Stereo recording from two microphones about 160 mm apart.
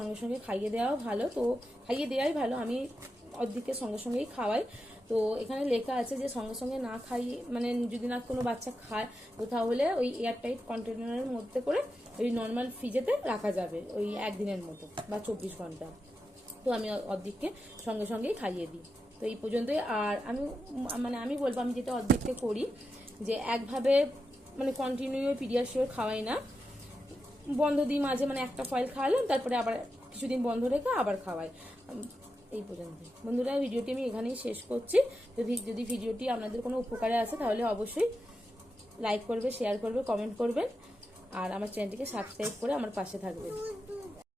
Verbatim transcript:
সঙ্গে সঙ্গে খাইয়ে দেওয়াও ভালো, তো খাইয়ে দেওয়াই ভালো, আমি অর্ধেকের সঙ্গে সঙ্গেই খাওয়াই। তো এখানে লেখা আছে যে সঙ্গে সঙ্গে না খাইয়ে মানে যদি না কোনো বাচ্চা খায় তো তাহলে ওই এয়ারটাইট কন্টেনারের মধ্যে করে ওই নর্মাল ফ্রিজেতে রাখা যাবে ওই একদিনের মতো বা চব্বিশ ঘন্টা। তো আমি অর্ধেককে সঙ্গে সঙ্গেই খাইয়ে দিই। তো এই পর্যন্তই। আর আমি মানে আমি বলবো আমি যেটা অর্ধেককে করি যে একভাবে মানে কন্টিনিউ পিডিয়াশিওর খাওয়াই না, বন্ধ দিই মাঝে, মানে একটা ফয়েল খাওয়ালাম তারপরে আবার কিছুদিন বন্ধ রেখে আবার খাওয়াই। এই পর্যন্ত বন্ধুরা, ভিডিওটি আমি এখানেই শেষ করছি। যদি যদি ভিডিওটি আপনাদের কোনো উপকারে আসে তাহলে অবশ্যই লাইক করবে, শেয়ার করবে, কমেন্ট করবেন আর আমার চ্যানেলটিকে সাবস্ক্রাইব করে আমার পাশে থাকবেন।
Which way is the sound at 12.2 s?
10° right (ahead or behind).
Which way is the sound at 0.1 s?
5° right (ahead or behind).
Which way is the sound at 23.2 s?
5° right (ahead or behind).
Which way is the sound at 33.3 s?
10° right (ahead or behind).